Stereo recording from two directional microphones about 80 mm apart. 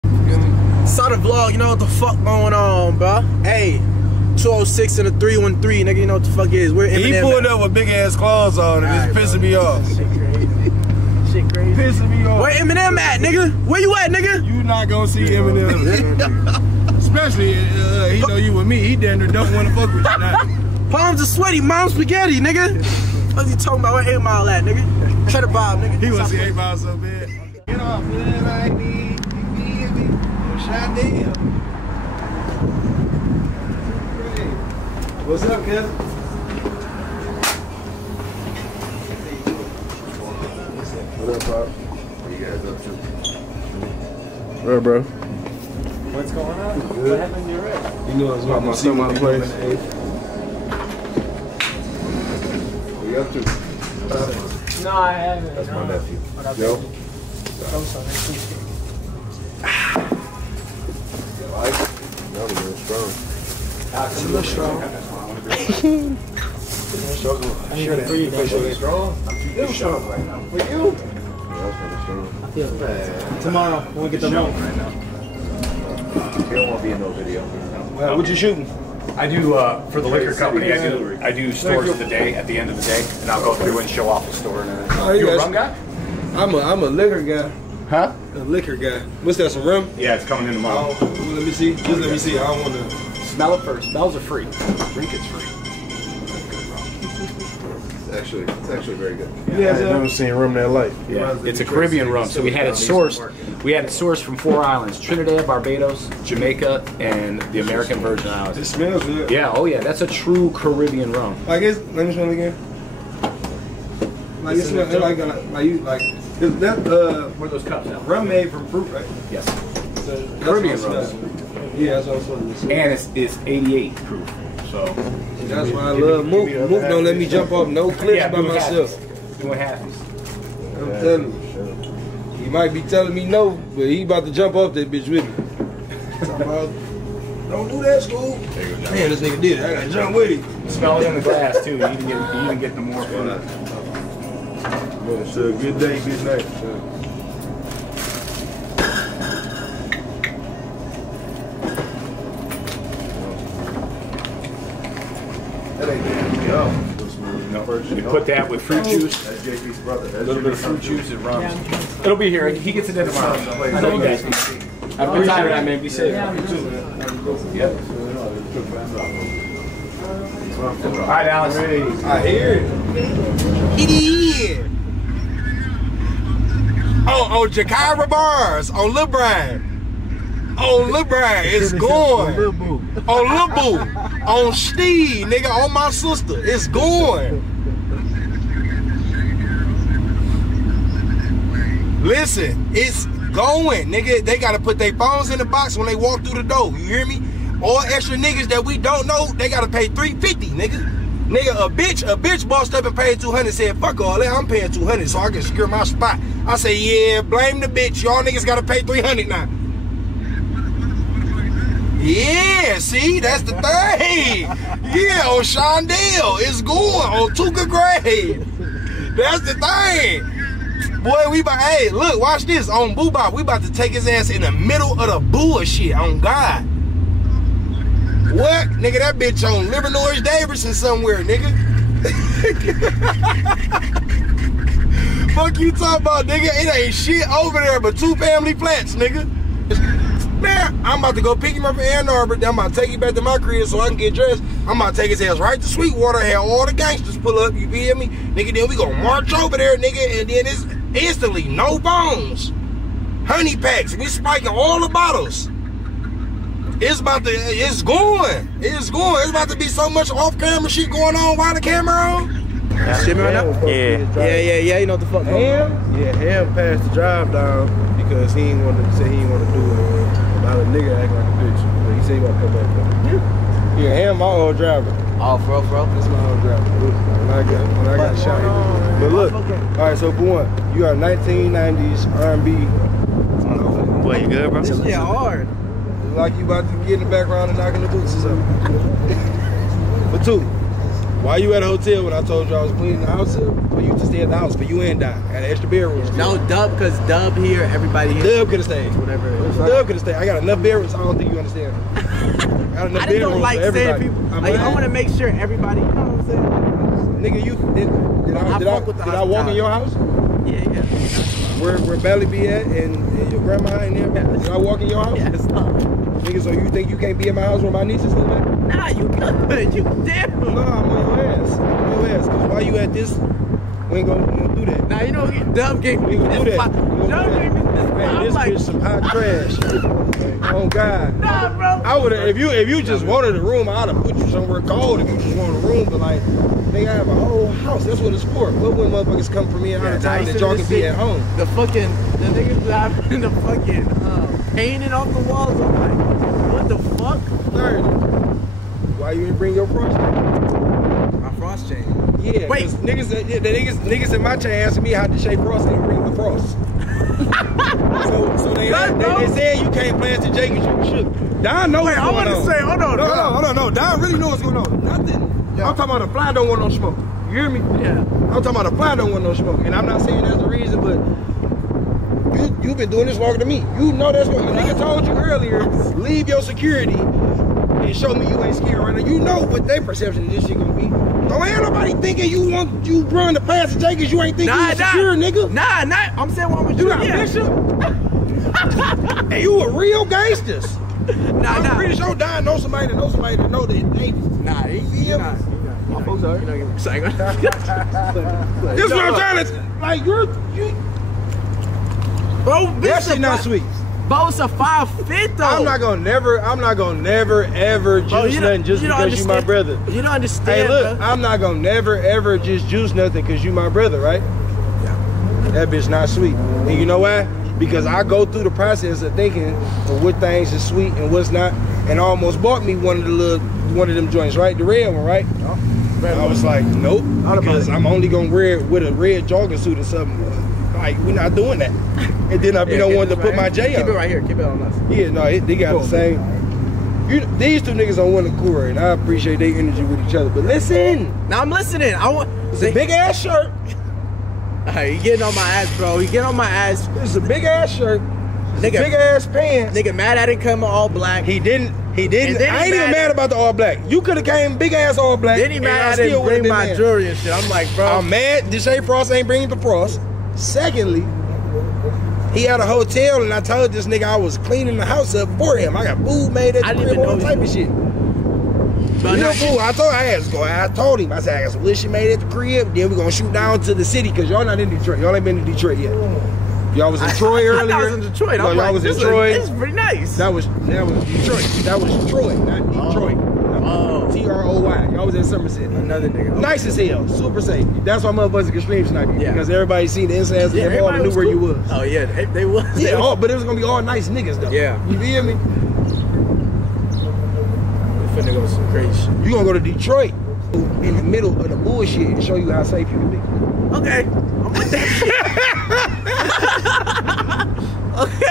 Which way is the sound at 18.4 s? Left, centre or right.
Right.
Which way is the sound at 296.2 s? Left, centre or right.
Centre.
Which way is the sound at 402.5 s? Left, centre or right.
Centre.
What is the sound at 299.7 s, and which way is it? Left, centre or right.
Speech, centre.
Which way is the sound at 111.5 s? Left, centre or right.
Centre.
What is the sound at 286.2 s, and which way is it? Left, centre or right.
Speech, centre.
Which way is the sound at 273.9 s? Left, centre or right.
Centre.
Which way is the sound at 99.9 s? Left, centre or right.
Left.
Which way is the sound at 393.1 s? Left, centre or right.
Left.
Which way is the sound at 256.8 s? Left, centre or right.
Centre.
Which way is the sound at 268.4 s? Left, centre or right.
Centre.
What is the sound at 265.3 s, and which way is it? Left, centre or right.
Speech, centre.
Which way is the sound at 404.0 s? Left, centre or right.
Centre.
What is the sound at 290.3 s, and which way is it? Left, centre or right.
Speech, centre.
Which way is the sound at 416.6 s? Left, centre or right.
Centre.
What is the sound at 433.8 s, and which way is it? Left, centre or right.
Speech, centre.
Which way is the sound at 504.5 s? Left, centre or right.
Centre.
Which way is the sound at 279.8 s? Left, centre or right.
Left.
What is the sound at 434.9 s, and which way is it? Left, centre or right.
Speech, centre.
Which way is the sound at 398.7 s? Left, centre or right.
Centre.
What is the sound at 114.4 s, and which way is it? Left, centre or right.
A man's voice, centre.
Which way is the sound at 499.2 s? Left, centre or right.
Centre.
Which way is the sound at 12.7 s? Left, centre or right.
Centre.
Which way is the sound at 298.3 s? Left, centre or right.
Centre.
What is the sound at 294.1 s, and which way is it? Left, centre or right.
Speech, centre.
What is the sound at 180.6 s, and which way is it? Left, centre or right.
Speech, centre.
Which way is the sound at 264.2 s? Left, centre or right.
Centre.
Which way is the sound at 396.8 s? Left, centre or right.
Centre.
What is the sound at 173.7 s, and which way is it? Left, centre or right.
Speech, centre.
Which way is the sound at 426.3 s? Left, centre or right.
Centre.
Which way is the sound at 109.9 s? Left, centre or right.
Centre.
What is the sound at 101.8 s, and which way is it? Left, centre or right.
Speech, centre.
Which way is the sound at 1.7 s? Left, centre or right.
Centre.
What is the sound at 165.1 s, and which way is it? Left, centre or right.
A man's voice, centre.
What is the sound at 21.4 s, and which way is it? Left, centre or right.
Speech, centre.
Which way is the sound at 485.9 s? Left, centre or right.
Centre.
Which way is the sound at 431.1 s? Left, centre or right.
Centre.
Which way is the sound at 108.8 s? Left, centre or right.
Centre.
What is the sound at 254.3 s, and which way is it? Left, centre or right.
Speech, centre.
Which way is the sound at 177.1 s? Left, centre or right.
Centre.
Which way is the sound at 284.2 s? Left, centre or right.
Centre.